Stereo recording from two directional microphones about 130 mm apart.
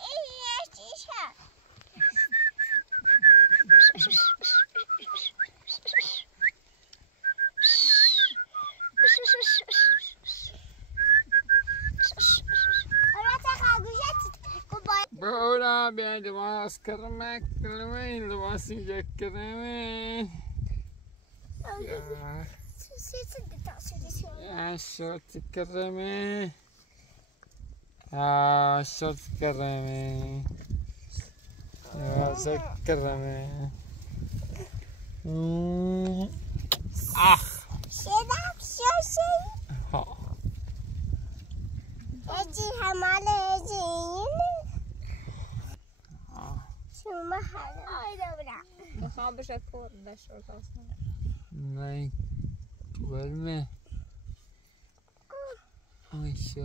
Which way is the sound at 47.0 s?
20° right (ahead or behind).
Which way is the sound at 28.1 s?
50° left (ahead or behind).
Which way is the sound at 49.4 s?
55° right (ahead or behind).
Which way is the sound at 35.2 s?
10° left (ahead or behind).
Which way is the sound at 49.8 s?
90° right.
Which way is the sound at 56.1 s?
40° left (ahead or behind).